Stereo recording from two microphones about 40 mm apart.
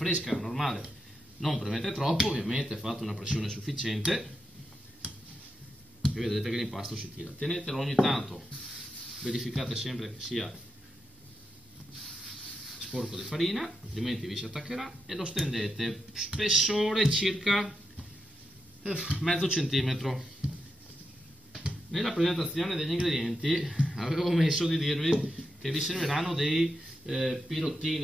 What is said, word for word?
fresca, normale, non premete troppo, ovviamente fate una pressione sufficiente e vedrete che l'impasto si tira. Tenetelo ogni tanto, verificate sempre che sia sporco di farina, altrimenti vi si attaccherà, e lo stendete spessore circa eh, mezzo centimetro. Nella presentazione degli ingredienti avevo messo di dirvi che vi serviranno dei eh, pirottini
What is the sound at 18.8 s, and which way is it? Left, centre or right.
A man's voice, right.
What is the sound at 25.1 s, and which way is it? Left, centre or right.
Speech, centre.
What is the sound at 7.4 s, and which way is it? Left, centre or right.
Speech, centre.